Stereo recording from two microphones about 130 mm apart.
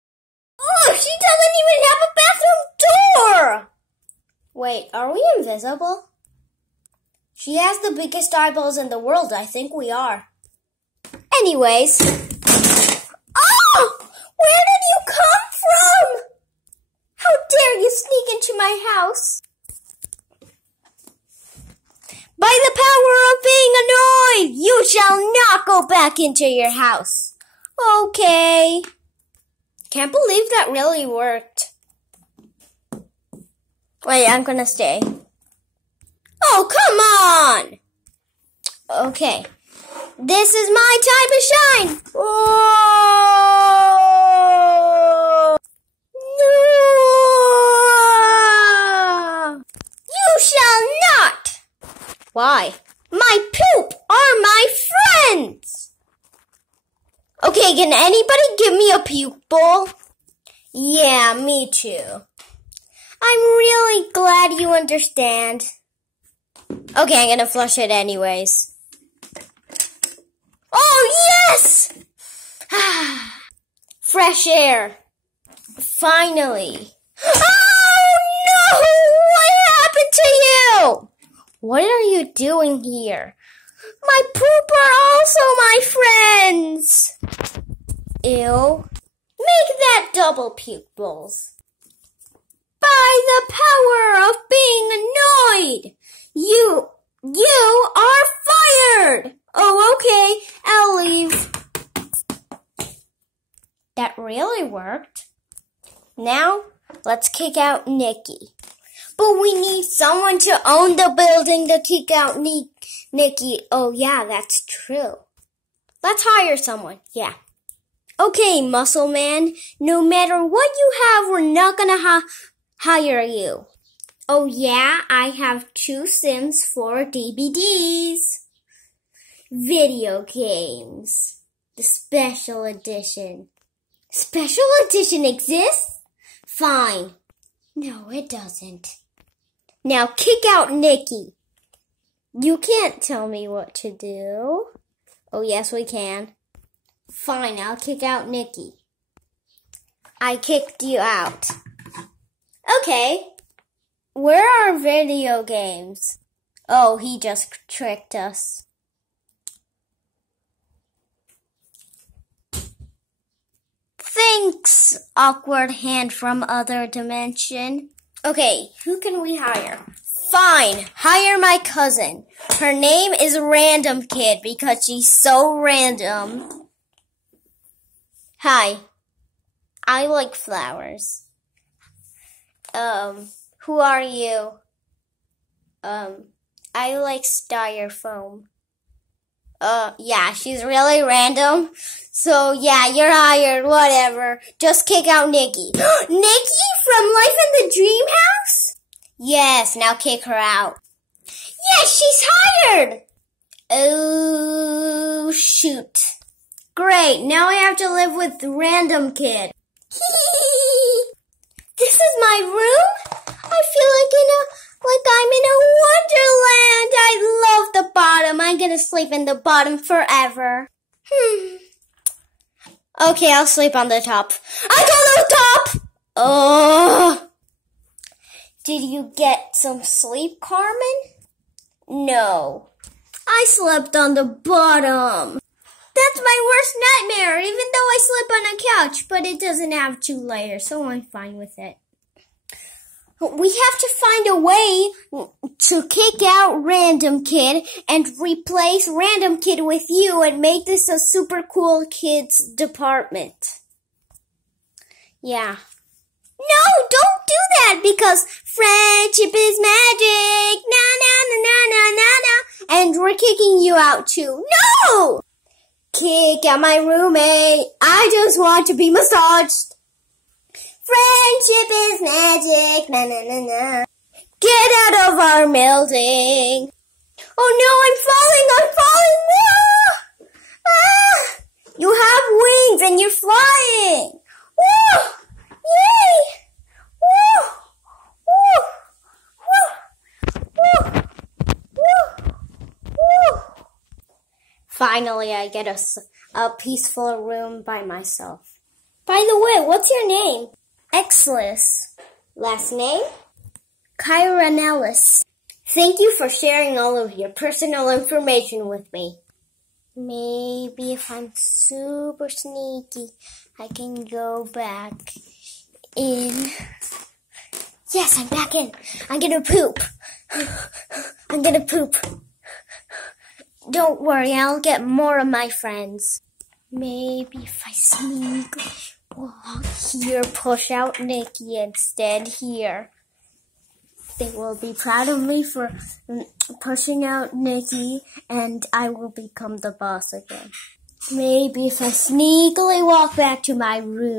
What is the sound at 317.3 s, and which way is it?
A child's voice, 5° left (ahead or behind).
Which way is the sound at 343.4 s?
Centre (ahead or behind).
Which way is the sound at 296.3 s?
20° left (ahead or behind).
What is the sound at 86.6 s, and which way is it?
Speech, 5° right (ahead or behind).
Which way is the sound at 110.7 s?
Centre (ahead or behind).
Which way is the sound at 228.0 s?
5° right (ahead or behind).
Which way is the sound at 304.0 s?
20° right (ahead or behind).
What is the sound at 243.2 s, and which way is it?
A woman's voice, 15° right (ahead or behind).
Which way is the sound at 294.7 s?
Centre (ahead or behind).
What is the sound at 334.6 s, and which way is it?
Speech, 25° right (ahead or behind).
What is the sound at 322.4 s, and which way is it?
Gasp, 10° left (ahead or behind).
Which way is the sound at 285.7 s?
15° left (ahead or behind).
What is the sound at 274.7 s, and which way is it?
Speech, 20° left (ahead or behind).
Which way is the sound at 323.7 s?
Centre (ahead or behind).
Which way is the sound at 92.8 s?
10° right (ahead or behind).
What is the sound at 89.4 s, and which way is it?
A child's voice, 5° left (ahead or behind).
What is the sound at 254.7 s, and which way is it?
Whispering, centre (ahead or behind).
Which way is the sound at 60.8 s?
15° left (ahead or behind).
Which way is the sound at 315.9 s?
Centre (ahead or behind).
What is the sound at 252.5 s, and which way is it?
Speech, 10° right (ahead or behind).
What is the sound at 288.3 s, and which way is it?
Owl, 5° left (ahead or behind).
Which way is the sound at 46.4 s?
10° left (ahead or behind).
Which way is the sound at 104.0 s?
Centre (ahead or behind).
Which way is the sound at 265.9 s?
20° left (ahead or behind).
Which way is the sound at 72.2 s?
Centre (ahead or behind).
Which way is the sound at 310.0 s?
10° left (ahead or behind).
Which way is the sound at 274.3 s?
Centre (ahead or behind).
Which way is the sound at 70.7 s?
5° left (ahead or behind).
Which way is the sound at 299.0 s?
10° right (ahead or behind).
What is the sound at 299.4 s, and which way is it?
A woman's voice, 15° right (ahead or behind).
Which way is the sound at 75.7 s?
Centre (ahead or behind).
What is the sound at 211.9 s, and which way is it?
Child singing, 10° left (ahead or behind).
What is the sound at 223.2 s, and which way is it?
Child singing, centre (ahead or behind).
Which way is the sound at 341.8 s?
30° right (ahead or behind).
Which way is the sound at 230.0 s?
Centre (ahead or behind).